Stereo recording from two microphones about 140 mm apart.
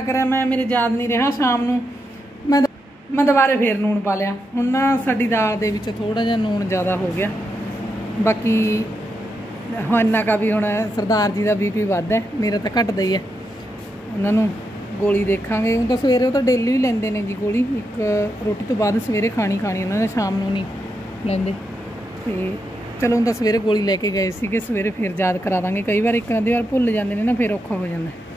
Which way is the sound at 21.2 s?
45° left (ahead or behind).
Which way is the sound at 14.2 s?
20° left (ahead or behind).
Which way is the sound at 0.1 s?
20° left (ahead or behind).